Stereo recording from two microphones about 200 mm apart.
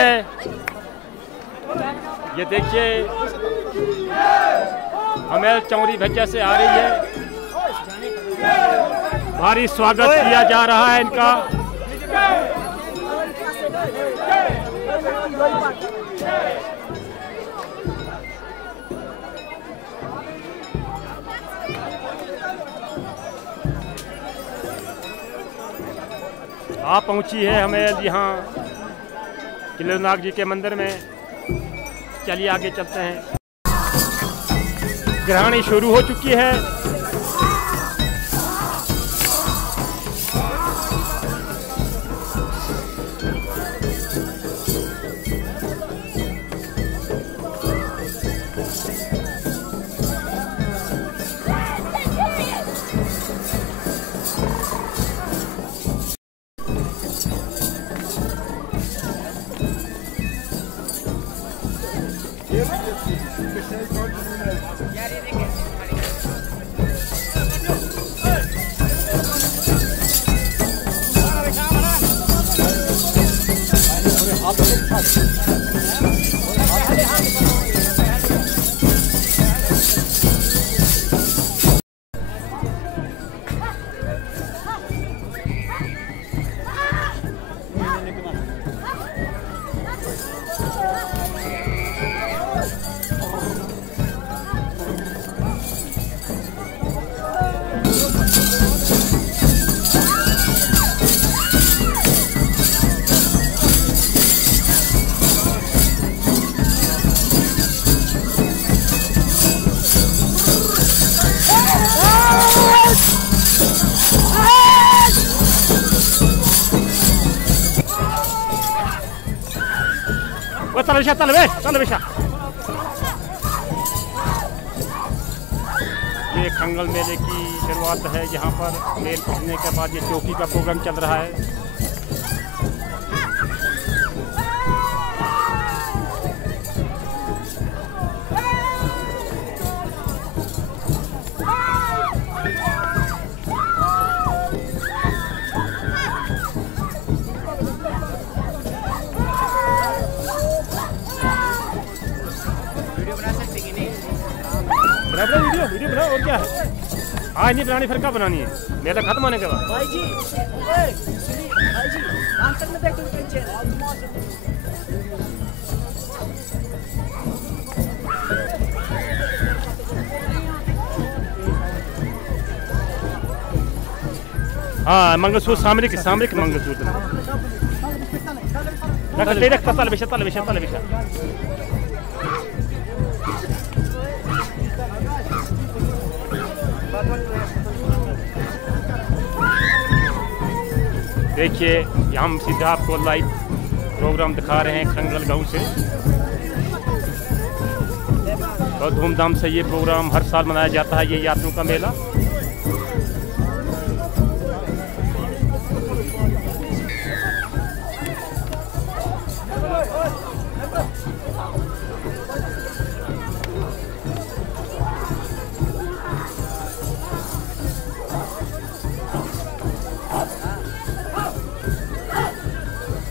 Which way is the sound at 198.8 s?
20° left (ahead or behind).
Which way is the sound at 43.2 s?
60° left (ahead or behind).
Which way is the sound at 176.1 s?
20° left (ahead or behind).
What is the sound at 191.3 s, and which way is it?
Speech, 20° left (ahead or behind).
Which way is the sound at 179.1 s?
15° left (ahead or behind).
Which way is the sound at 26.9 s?
15° left (ahead or behind).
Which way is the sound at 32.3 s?
Centre (ahead or behind).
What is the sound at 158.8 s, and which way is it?
Speech, 5° left (ahead or behind).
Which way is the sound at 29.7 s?
5° left (ahead or behind).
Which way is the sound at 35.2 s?
20° left (ahead or behind).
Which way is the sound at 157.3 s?
30° left (ahead or behind).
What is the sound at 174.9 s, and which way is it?
Speech, 35° left (ahead or behind).